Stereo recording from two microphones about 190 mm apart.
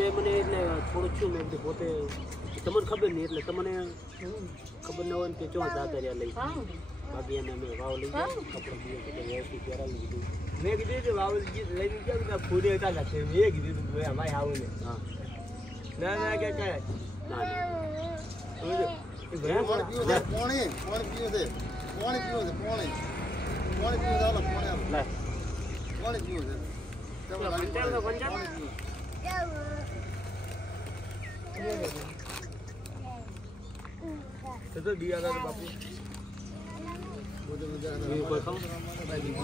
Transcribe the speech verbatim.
મને એટલે થોડું છું મેં પોતે તમને ખબર નહીં એટલે તમને ખબર ન હોય ને કે ચો દાદરિયા લઈ બાકી એને મેં વાવ લઈ ગયા કપડા બીજા વ્યવસ્થિત પહેરાવી દીધું મેં કીધું કે વાવ લઈને ગયા ફૂડે હતા મેં કીધું તું અમારે આવું ને હા ના ના કે કાંઈ ના ના પોણી પોણી પીવો છે પોણી પીવો છે પોણી પોણી પીવો ચાલો પોણી પોણી પીવો છે પંચાલ પંચાલ તો તો દિયા બાપુ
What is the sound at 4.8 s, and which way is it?
Speech, 5° left (ahead or behind).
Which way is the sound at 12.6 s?
5° left (ahead or behind).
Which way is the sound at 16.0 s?
Centre (ahead or behind).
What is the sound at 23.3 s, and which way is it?
Vehicle, 60° left (ahead or behind).